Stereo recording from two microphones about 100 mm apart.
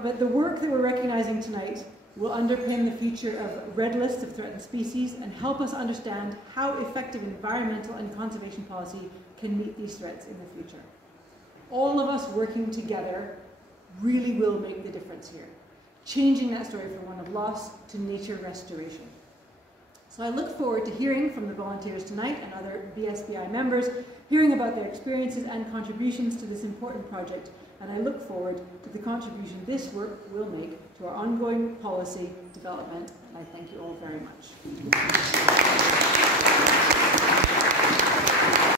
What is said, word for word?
But the work that we're recognizing tonight will underpin the future of red lists of threatened species and help us understand how effective environmental and conservation policy can meet these threats in the future. All of us working together really will make the difference here, changing that story from one of loss to nature restoration. So I look forward to hearing from the volunteers tonight and other B S B I members, hearing about their experiences and contributions to this important project, and I look forward to the contribution this work will make to our ongoing policy development, and I thank you all very much.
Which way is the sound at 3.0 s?
45° right (ahead or behind).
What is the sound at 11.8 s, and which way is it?
A woman's voice, 45° right (ahead or behind).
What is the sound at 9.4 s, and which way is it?
A woman's voice, 45° right (ahead or behind).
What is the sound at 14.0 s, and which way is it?
A woman's voice, 40° right (ahead or behind).